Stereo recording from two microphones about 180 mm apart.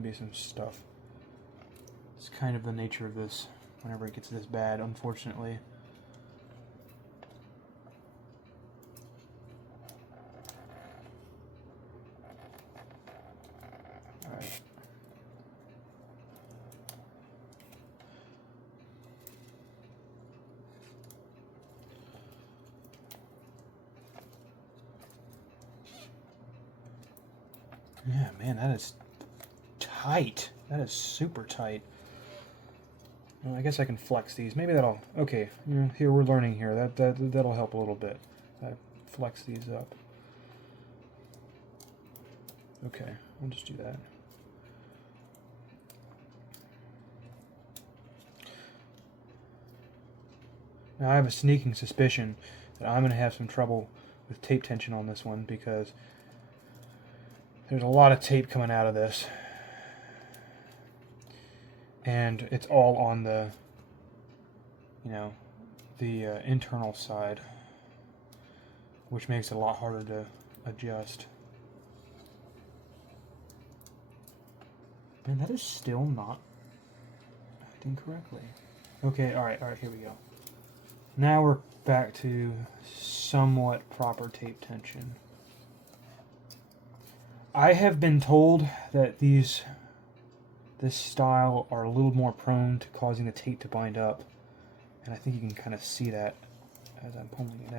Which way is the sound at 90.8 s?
45° right (ahead or behind).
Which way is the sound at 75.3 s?
40° right (ahead or behind).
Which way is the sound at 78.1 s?
40° right (ahead or behind).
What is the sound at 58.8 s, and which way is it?
Speech, 50° right (ahead or behind).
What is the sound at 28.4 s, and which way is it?
Speech, 35° right (ahead or behind).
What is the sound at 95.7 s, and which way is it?
Speech, 45° right (ahead or behind).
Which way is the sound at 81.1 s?
40° right (ahead or behind).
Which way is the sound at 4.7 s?
30° right (ahead or behind).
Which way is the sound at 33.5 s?
55° right (ahead or behind).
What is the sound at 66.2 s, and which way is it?
Speech, 35° right (ahead or behind).